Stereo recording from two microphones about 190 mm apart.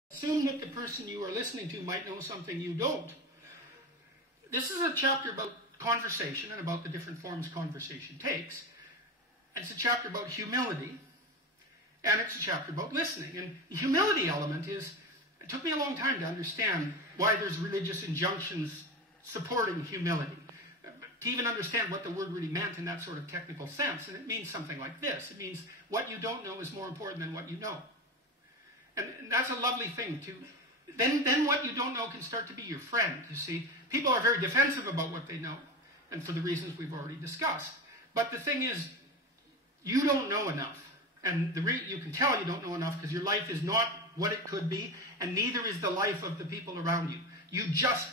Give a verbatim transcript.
Assume that the person you are listening to might know something you don't. This is a chapter about conversation and about the different forms conversation takes. It's a chapter about humility, and it's a chapter about listening. And the humility element is, it took me a long time to understand why there's religious injunctions supporting humility, to even understand what the word really meant in that sort of technical sense. And it means something like this. It means what you don't know is more important than what you know. And that's a lovely thing to, then, then what you don't know can start to be your friend, you see. People are very defensive about what they know, and for the reasons we've already discussed. But the thing is, you don't know enough. And the re you can tell you don't know enough because your life is not what it could be, and neither is the life of the people around you. You just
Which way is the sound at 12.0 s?
20° right (ahead or behind).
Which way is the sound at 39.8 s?
15° right (ahead or behind).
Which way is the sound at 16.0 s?
20° right (ahead or behind).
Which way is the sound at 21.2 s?
15° right (ahead or behind).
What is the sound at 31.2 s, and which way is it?
A man's voice, 15° right (ahead or behind).